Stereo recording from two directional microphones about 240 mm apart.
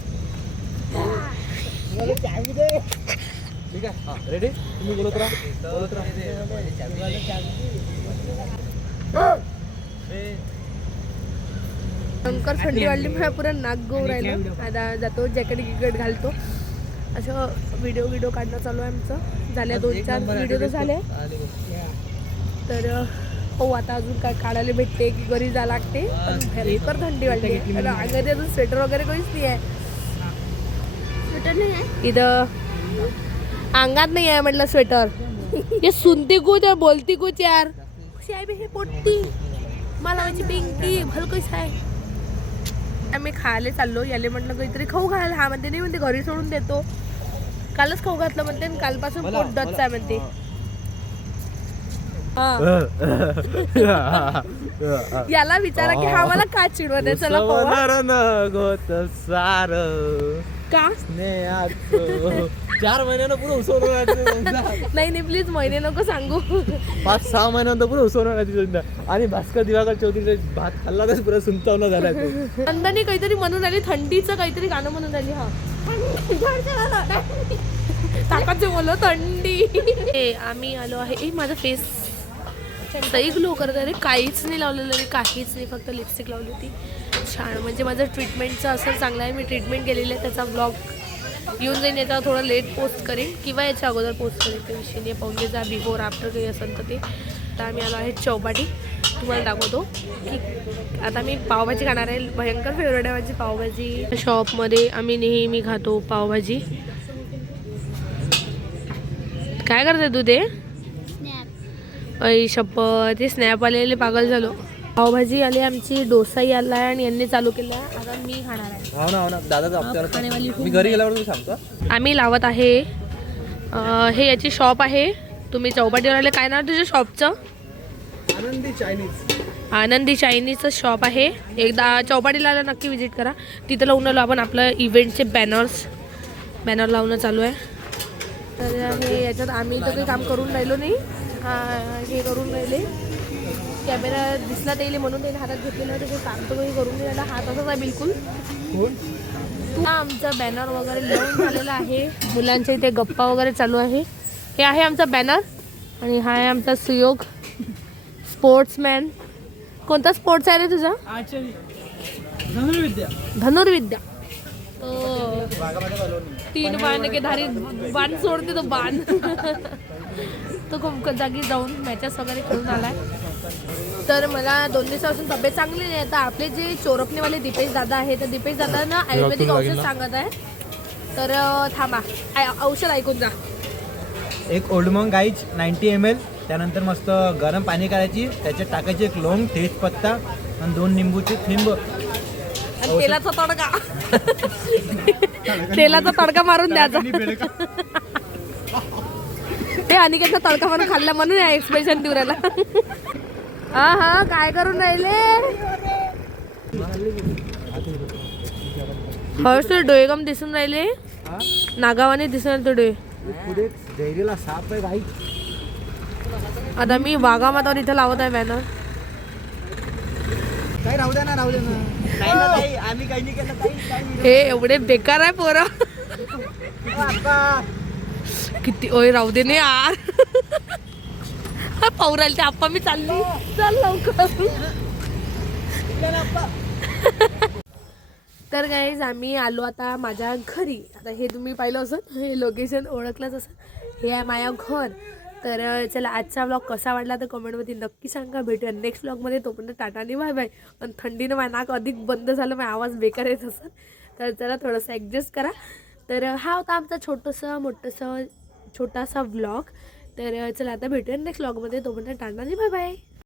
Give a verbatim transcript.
ठीक आहे हा रेडी तुम्ही बोलत राहा बोलत राहा शंकर थंडी वाढली मला पुरा नाक गो राहिलं आता जातो जॅकेट गिकेट घालतो असं व्हिडिओ व्हिडिओ काढणं चालू आहे आमचं झाल्या दोन चार व्हिडिओ तर झाले तर हो आता अजून काय काढायला भेटते की घरी जा लागते पण भयंकर थंडी वाढली आहे अंगात अजून स्वेटर वगैरे काहीच नाही आहे स्वेटर नाही आहे इथं अंगात नाही आहे म्हटलं स्वेटर ये सुनती कुछ और बोलती कुछ यार कशी आहे हे पोट्टी मला माझी पिंकी भल कशी आहे आम्ही खायला चाललो याले म्हटलं काहीतरी खाऊ घाल हा म्हणते नाही म्हणते घरी सोडून देतो कालच खाऊ घातलं म्हणते आणि कालपासून पोट डच आहे म्हणते याला विचारा की हा मला का चिडवत आहे चला का चार महिन्यानं पुढे उसवणार नाही नाही प्लीज महिने नको सांगू पाच सहा महिन्यानंतर पुढे उसवणार आणि भास्कर दिवाकर चौधरीचा भात खाल्ला तर पुरा सुंचावला झाला नंदानी काहीतरी म्हणून आली थंडीचं काहीतरी गाणं म्हणून आली हा ताकाचे बोलो थंडी ए आम्ही आलो आहे ए माझा फेस सही ग्लो करत आहे रे काहीच नाही लावलेलं रे काहीच नाही फक्त लिपस्टिक लावली होती छान म्हणजे माझं ट्रीटमेंटचं असं चांगलं आहे मी ट्रीटमेंट केलेली आहे त्याचा ब्लॉग येऊन जाईन याचा थोडं लेट पोस्ट करेन किंवा याच्या अगोदर पोस्ट करेन त्या विषयी पाहून घ्यायचा बिफोर आफ्टर काही असेल तर ते आता आम्ही आलो आहे चौपाटी तुम्हाला दाखवतो की आता मी पावभाजी खाणार आहे भयंकर फेवरेट आहे माझी पावभाजी शॉपमध्ये आम्ही नेहमी खातो पावभाजी काय करते तू ते आई शपथ ते स्नॅप आलेले पागल झालो पावभाजी आली आमची डोसाही आला आहे आणि यांनी चालू केला आता मी खाणार आहे हो ना हो ना दादा मी घरी गेल्यावर मी सांगतो आम्ही लावत आहे हे याची शॉप आहे तुम्ही चौपाटीवर आले काय नाव तुझ्या शॉपचं आनंदी चायनीज आनंदी चायनीजचं शॉप आहे एकदा चौपाटीला आला नक्की विजिट करा तिथं लावून आलो आपण आपलं इव्हेंटचे बॅनर्स बॅनर लावणं चालू आहे तर हे याच्यात आम्ही तर काही काम करून राहिलो नाही हे करून राहिले कॅमेरा दिसला त्याला म्हणून त्याने हातात घेतलेलं त्याचे काम तर काही करून राहिला हात असंच आहे बिलकुल हा आमचा बॅनर वगैरे लावून झालेला आहे मुलांच्या इथे गप्पा वगैरे चालू आहे हे आहे आमचा बॅनर आणि हा आहे आमचा सुयोग स्पोर्ट्समॅन कोणता स्पोर्ट्स आहे रे तुझा धनुर्विद्या धनुर्विद्या तीन बाण के धारी बाण सोडते तो बाण तो खूप जागी जाऊन मॅचेस वगैरे खेळून आलाय तर मला दोन दिवसापासून तब्येत चांगली नाही आता आपले जे चोरपणेवाले दीपेश दादा आहे तर दीपेश दादा ना आयुर्वेदिक औषध सांगत आहे तर थांबा औषध ऐकून जा एक ओल्डमॉन्ग गाईच नाईन्टी एम एल त्यानंतर मस्त गरम पाणी करायची त्याच्यात टाकायची एक लवंग तेजपत्ता आणि दोन निंबूचे थेंब तेलाचा तडका तेलाचा तडका मारून द्यायचा ते अनिकेतचा तडका मारून खाल्ला म्हणून एक्सप्रेशन देऊ राहिला हा हा काय करून राहिले हर्ष तुझे डोळे कम दिसून राहिले नागावाने दिसून राहिले डोळे जहिरीला साप आहे गाई आता मी वाघा मातावर इथं लावत आहे बॅनर काय राहू द्या ना राहू द्या ना आम्ही काही नाही केलं हे एवढे बेकार आहे पोरं किती ओय राहू दे नाही यार पाहू राहिले ते आप्पा मी चालली चल लवकर तर गाईज आम्ही आलो आता माझ्या घरी आता हे तुम्ही पाहिलं असं हे लोकेशन ओळखलंच असं हे आहे माझ्या घर तर चला आजचा व्लॉग कसा वाटला तर कमेंटमध्ये नक्की सांगा भेटूया नेक्स्ट व्लॉगमध्ये तोपर्यंत टाटाने बाय बाय आणि थंडीनं माझं नाक अधिक बंद झालं माझा आवाज बेकार येत असं तर चला थोडंसं ॲडजस्ट करा तर हा होता आमचा छोटंसं मोठंसं छोटासा व्लॉग तर चला आता भेटूया नेक्स्ट व्लॉगमध्ये तोपर्यंत टाटाने बाय बाय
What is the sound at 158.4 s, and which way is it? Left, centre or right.
Speech, centre.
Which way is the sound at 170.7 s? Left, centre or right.
Centre.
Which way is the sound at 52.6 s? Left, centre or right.
Centre.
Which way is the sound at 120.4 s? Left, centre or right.
Left.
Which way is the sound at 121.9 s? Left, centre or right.
Centre.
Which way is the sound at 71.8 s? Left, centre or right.
Left.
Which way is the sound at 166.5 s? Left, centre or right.
Centre.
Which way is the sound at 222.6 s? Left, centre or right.
Centre.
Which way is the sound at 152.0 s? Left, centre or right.
Left.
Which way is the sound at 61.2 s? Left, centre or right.
Centre.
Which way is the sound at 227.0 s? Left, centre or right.
Centre.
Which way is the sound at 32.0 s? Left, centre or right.
Centre.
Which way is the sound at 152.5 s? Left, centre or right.
Centre.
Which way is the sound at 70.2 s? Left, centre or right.
Left.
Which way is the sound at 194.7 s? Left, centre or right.
Left.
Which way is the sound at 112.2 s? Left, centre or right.
Centre.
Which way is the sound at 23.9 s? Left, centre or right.
Centre.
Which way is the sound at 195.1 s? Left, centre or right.
Left.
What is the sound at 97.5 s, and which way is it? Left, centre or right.
A woman's voice, centre.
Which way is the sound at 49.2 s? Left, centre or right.
Left.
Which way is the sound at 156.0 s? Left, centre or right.
Centre.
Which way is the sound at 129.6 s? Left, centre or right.
Centre.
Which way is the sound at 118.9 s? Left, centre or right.
Left.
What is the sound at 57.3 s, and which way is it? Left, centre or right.
Speech, centre.